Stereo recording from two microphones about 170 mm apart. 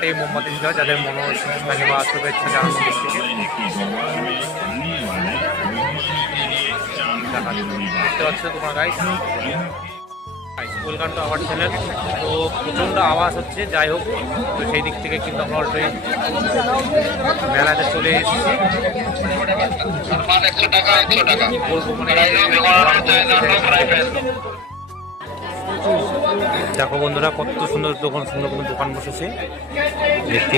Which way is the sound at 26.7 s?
15° right (ahead or behind).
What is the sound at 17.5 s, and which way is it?
A man's voice, 15° right (ahead or behind).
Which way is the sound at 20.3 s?
70° right (ahead or behind).